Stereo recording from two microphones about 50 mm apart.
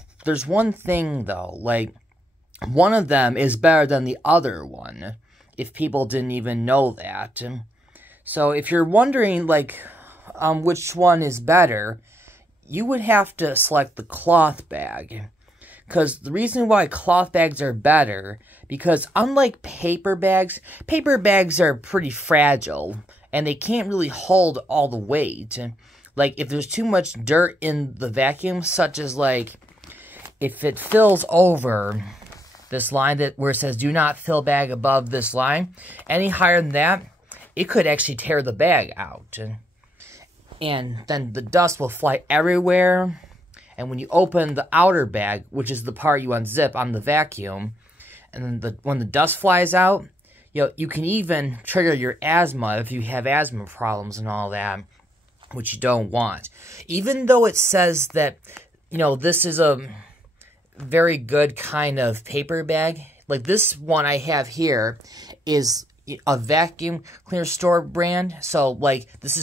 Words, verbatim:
there's one thing, though, like, one of them is better than the other one, if people didn't even know that. So if you're wondering, like, um, which one is better, you would have to select the cloth bag. Because the reason why cloth bags are better, because unlike paper bags, paper bags are pretty fragile, and they can't really hold all the weight. Like, if there's too much dirt in the vacuum, such as, like, if it fills over this line that where it says, do not fill bag above this line, any higher than that, it could actually tear the bag out. And then the dust will fly everywhere. And when you open the outer bag, which is the part you unzip on the vacuum, and then the, when the dust flies out, you know, you can even trigger your asthma if you have asthma problems and all that, which you don't want. Even though it says that, you know, this is a very good kind of paper bag, like this one I have here is a vacuum cleaner store brand, so like this is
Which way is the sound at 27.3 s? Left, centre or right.
Right.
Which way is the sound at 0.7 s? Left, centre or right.
Right.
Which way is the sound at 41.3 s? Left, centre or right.
Right.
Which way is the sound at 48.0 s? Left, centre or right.
Right.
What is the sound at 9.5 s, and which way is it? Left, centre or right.
Whispering, right.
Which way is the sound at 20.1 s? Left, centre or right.
Right.